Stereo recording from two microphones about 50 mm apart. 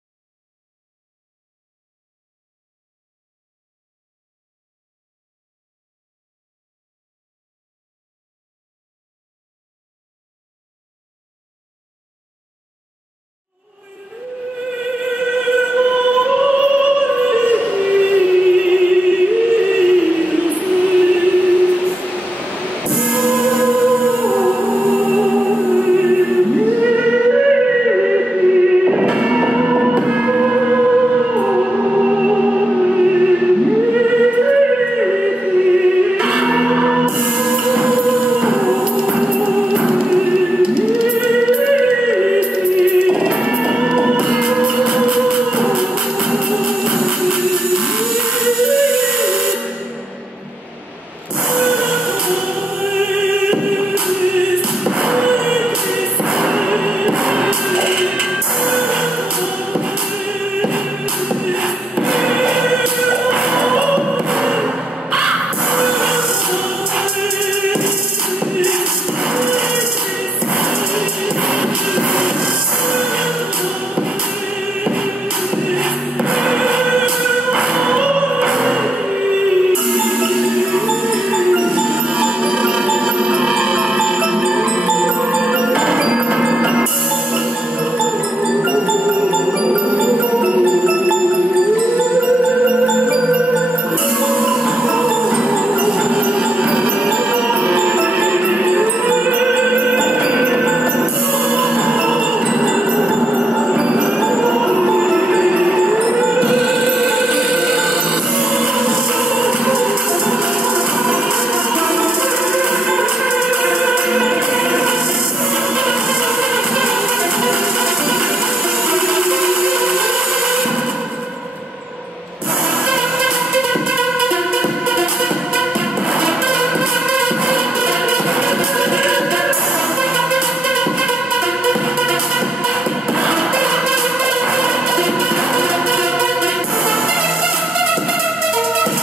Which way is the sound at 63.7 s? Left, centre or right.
Right.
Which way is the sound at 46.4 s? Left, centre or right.
Centre.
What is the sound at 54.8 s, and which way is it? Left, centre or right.
Music, centre.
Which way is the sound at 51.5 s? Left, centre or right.
Right.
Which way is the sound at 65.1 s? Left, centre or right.
Centre.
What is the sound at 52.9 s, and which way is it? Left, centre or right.
Opera, centre.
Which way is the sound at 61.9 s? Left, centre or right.
Centre.